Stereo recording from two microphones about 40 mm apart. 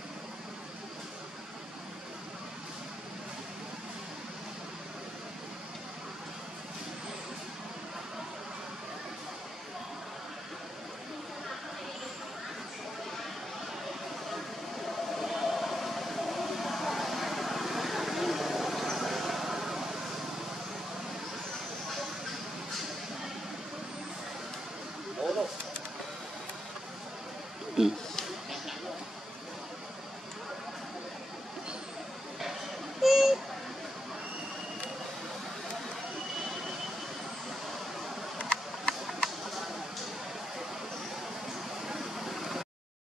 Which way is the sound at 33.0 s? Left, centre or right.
Centre.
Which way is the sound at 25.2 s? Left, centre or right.
Centre.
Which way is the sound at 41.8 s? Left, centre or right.
Centre.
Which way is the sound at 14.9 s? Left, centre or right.
Centre.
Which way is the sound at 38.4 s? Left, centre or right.
Left.